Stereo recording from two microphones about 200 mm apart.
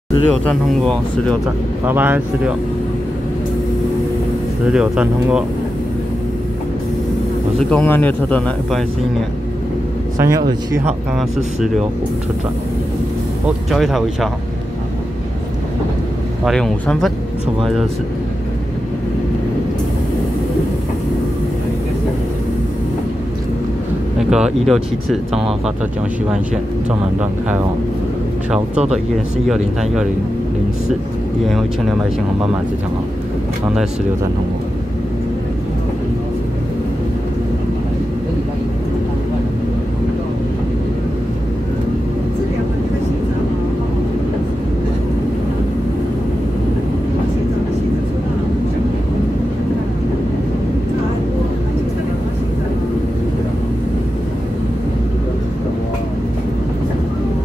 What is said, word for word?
十六站通过，十六站，拜拜，十六，十六站通过。我是公安列车的呢，一百一十一年三月二十七号，刚刚是石榴火车站。哦，交一台围桥，八点五三分，出发热市。那个一六七次彰化发车江西湾线中南段开往潮州的 E N 是一二零三一二零零四 ，E N 为千两百新航班码自强号，刚在十六站通过。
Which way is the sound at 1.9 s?
10° right (ahead or behind).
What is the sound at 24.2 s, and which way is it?
Speech, 5° right (ahead or behind).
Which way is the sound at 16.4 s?
Centre (ahead or behind).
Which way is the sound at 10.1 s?
15° right (ahead or behind).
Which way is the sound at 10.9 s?
Centre (ahead or behind).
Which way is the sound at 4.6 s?
5° right (ahead or behind).